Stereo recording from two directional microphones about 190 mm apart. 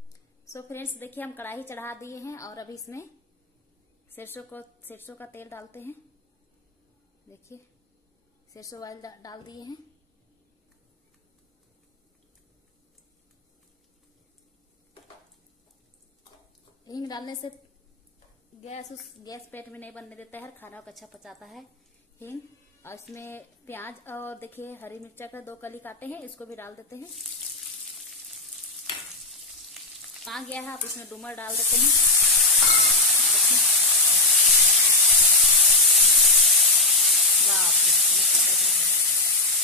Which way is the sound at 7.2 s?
15° left (ahead or behind).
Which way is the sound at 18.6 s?
35° left (ahead or behind).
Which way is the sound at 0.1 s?
15° left (ahead or behind).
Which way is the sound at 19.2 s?
15° left (ahead or behind).